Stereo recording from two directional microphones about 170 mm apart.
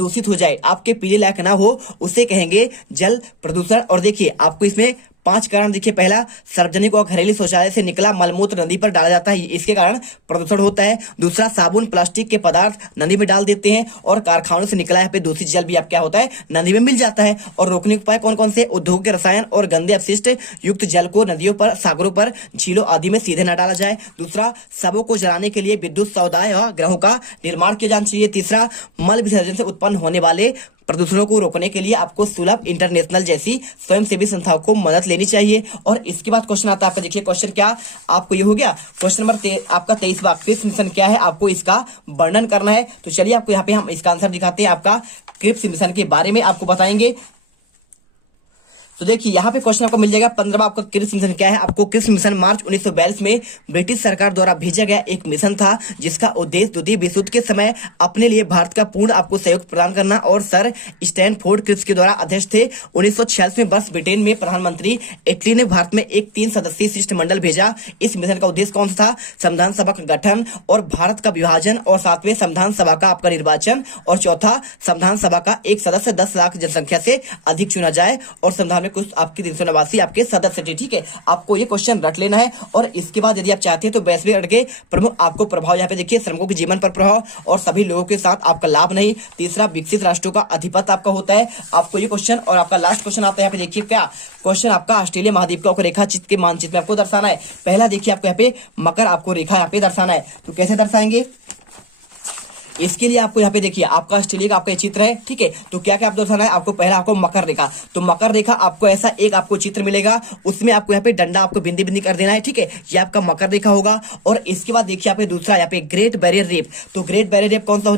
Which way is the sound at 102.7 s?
35° left (ahead or behind).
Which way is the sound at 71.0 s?
50° left (ahead or behind).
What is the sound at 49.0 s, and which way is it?
A man's voice, 30° left (ahead or behind).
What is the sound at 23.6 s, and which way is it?
Speech, 55° left (ahead or behind).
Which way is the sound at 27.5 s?
40° left (ahead or behind).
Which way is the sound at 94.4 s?
35° left (ahead or behind).